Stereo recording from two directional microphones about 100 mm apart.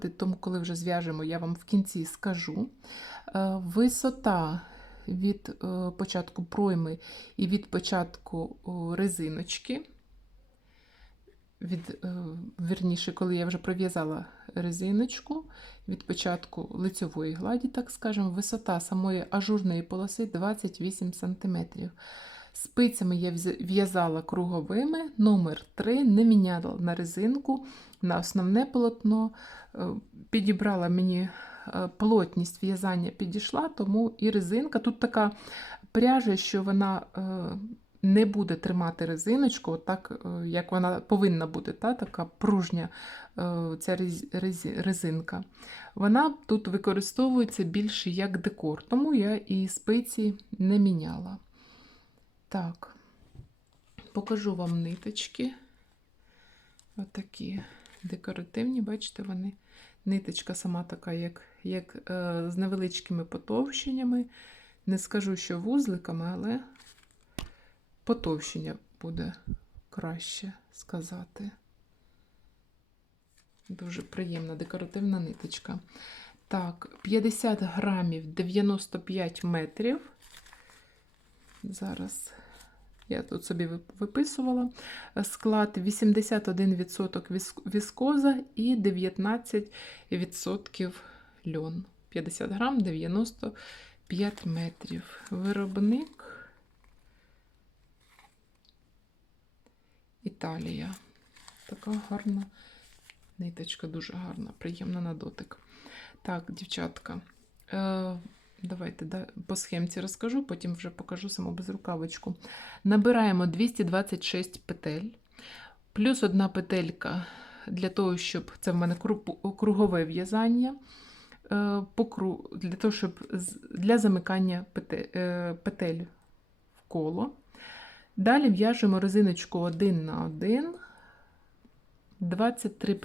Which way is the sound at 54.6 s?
15° left (ahead or behind).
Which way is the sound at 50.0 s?
45° right (ahead or behind).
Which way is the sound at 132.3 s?
20° right (ahead or behind).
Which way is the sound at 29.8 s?
25° right (ahead or behind).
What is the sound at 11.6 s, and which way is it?
Speech, 35° right (ahead or behind).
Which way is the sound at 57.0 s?
25° right (ahead or behind).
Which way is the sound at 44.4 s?
35° right (ahead or behind).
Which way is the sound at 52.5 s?
40° right (ahead or behind).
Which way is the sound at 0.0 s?
35° right (ahead or behind).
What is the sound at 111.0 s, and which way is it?
Speech, 10° right (ahead or behind).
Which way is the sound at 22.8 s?
40° right (ahead or behind).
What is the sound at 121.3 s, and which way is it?
Speech, 20° right (ahead or behind).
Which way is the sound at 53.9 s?
25° left (ahead or behind).